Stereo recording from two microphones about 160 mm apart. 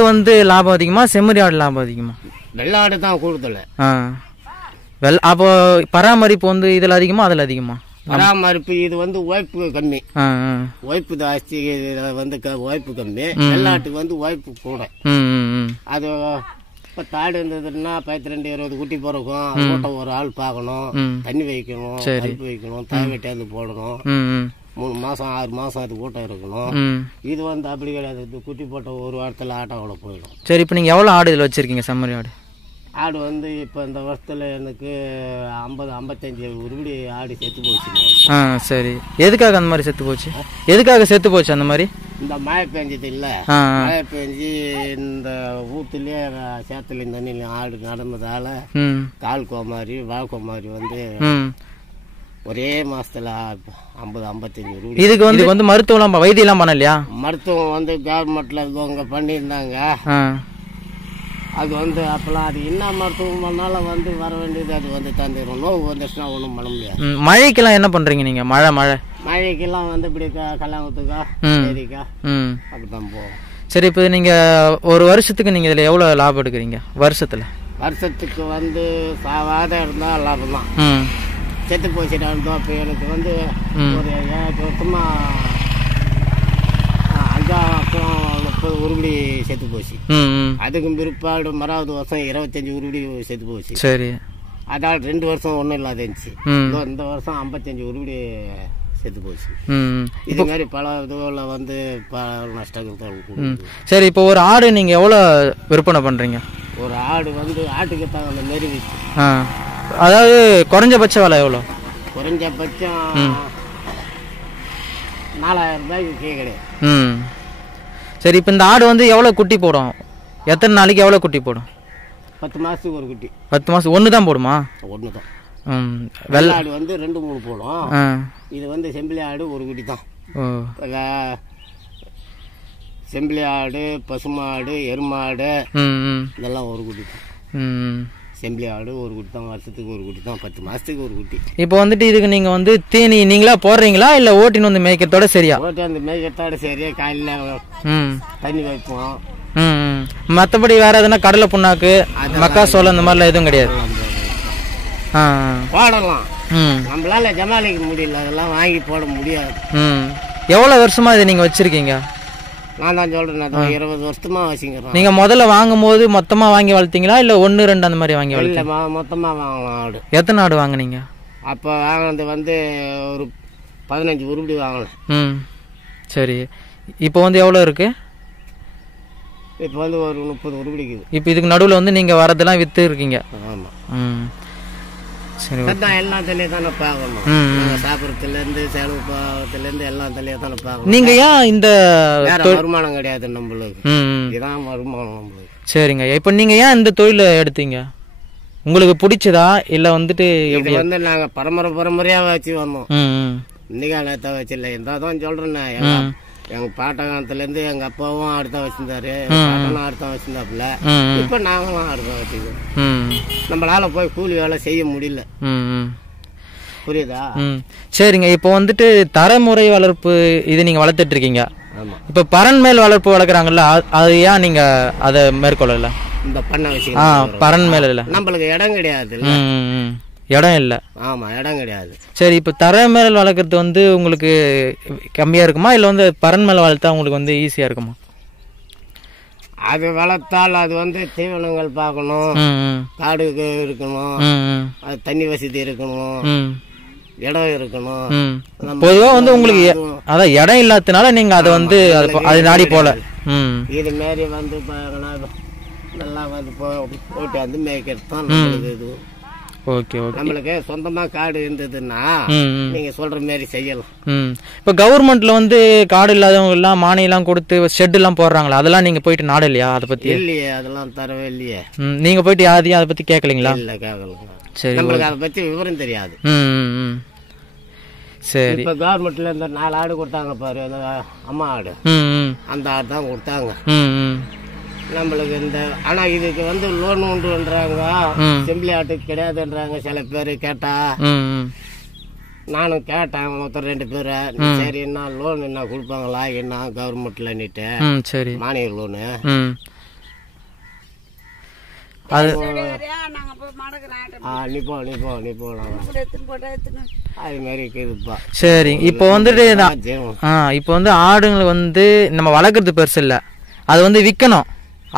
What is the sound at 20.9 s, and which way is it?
Speech, 30° right (ahead or behind).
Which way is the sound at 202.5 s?
50° right (ahead or behind).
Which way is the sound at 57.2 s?
45° right (ahead or behind).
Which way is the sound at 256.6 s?
40° right (ahead or behind).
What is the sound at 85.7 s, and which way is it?
Vehicle, 55° right (ahead or behind).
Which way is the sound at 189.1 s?
40° right (ahead or behind).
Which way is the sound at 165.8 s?
30° right (ahead or behind).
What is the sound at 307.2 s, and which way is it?
Speech, 40° right (ahead or behind).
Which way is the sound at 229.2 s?
35° right (ahead or behind).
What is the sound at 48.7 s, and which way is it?
Speech, 25° right (ahead or behind).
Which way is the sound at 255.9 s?
30° right (ahead or behind).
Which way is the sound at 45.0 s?
40° right (ahead or behind).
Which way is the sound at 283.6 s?
40° right (ahead or behind).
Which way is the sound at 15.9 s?
45° right (ahead or behind).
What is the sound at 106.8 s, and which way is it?
Speech, 40° right (ahead or behind).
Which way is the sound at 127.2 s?
25° right (ahead or behind).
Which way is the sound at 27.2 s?
45° right (ahead or behind).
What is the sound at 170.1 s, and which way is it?
Speech, 20° right (ahead or behind).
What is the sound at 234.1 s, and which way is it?
Speech, 25° right (ahead or behind).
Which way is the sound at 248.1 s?
35° right (ahead or behind).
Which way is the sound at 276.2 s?
25° right (ahead or behind).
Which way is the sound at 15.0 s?
25° right (ahead or behind).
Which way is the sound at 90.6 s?
55° right (ahead or behind).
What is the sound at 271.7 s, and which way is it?
Speech, 30° right (ahead or behind).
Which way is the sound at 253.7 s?
50° right (ahead or behind).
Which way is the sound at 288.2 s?
25° right (ahead or behind).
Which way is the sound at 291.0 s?
30° right (ahead or behind).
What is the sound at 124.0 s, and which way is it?
Speech, 30° right (ahead or behind).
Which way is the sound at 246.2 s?
40° right (ahead or behind).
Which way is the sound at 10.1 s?
25° right (ahead or behind).